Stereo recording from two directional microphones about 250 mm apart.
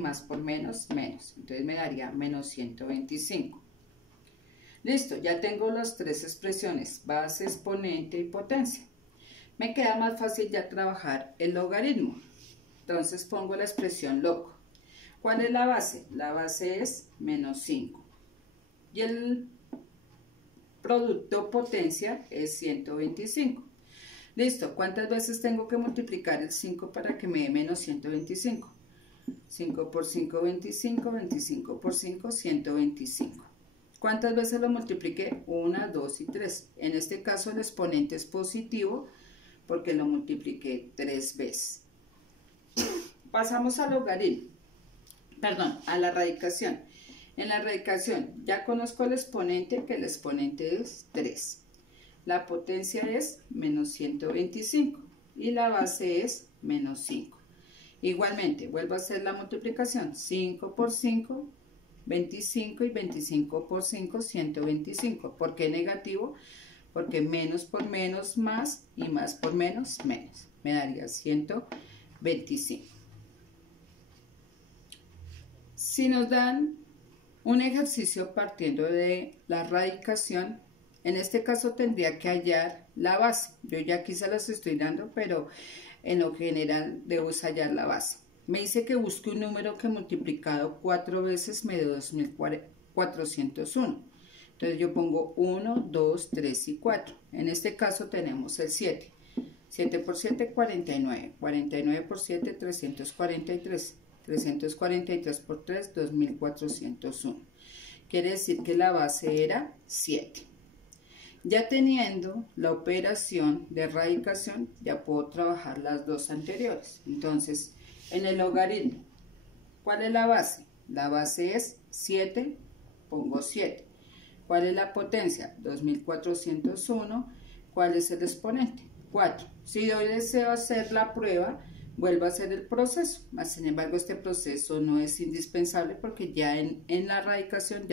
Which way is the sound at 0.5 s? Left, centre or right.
Left.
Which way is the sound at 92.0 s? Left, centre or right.
Left.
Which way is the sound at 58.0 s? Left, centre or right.
Left.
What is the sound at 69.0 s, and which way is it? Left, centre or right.
Speech, left.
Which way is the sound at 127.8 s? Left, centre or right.
Left.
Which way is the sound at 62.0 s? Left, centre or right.
Left.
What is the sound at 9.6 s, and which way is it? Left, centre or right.
Speech, left.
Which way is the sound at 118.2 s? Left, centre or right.
Left.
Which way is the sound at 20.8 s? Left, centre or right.
Left.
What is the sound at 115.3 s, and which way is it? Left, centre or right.
Speech, left.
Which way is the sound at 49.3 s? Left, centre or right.
Left.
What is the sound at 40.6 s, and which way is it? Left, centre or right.
Speech, left.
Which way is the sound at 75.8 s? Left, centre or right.
Left.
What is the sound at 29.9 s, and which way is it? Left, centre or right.
Speech, left.